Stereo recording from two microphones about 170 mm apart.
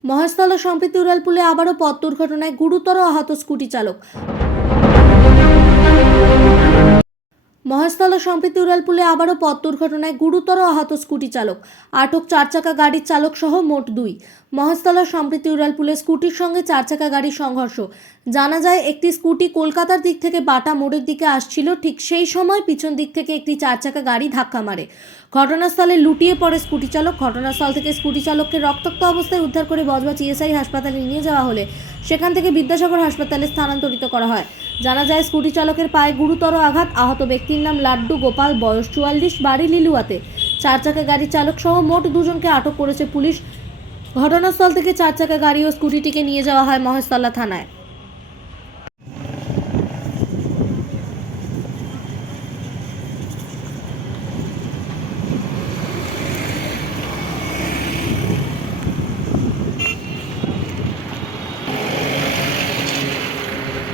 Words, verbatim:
মহেশতলা সম্প্রীতি উড়ালপুলে আবারও পথ দুর্ঘটনায় গুরুতর আহত স্কুটি চালক। মহেশতলা সম্প্রীতি উড়ালপুলে আবারও পথ দুর্ঘটনায় গুরুতর আহত স্কুটি চালক। আটক চার চাকা গাড়ির চালক সহ মোট দুই। মহেশতলা সম্প্রীতি উড়ালপুলে স্কুটির সঙ্গে চার চাকা গাড়ির সংঘর্ষ। জানা যায়, একটি স্কুটি কলকাতার দিক থেকে বাটা মোড়ের দিকে আসছিল, ঠিক সেই সময় পিছন দিক থেকে একটি চার চাকা গাড়ি ধাক্কা মারে। ঘটনাস্থলে লুটিয়ে পড়ে স্কুটি চালক। ঘটনাস্থল থেকে স্কুটি চালককে রক্তাক্ত অবস্থায় উদ্ধার করে বজবজ ইএসআই হাসপাতালে নিয়ে যাওয়া হলে সেখান থেকে বিদ্যাসাগর হাসপাতালে স্থানান্তরিত করা হয়। জানা যায়, স্কুটি চালকের পায়ে গুরুতর আঘাত। আহত ব্যক্তির নাম লাড্ডু গোপাল, বয়স চুয়াল্লিশ, বাড়ি লিলুয়াতে। চার চাকা গাড়ি চালক সহ মোট দুজনকে আটক করেছে পুলিশ। ঘটনাস্থল থেকে চার চাকা গাড়ি ও স্কুটিটিকে নিয়ে যাওয়া হয় মহেশতলা থানায়।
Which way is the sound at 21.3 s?
15° right (ahead or behind).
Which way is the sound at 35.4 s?
15° right (ahead or behind).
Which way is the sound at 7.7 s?
15° right (ahead or behind).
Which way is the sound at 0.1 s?
15° right (ahead or behind).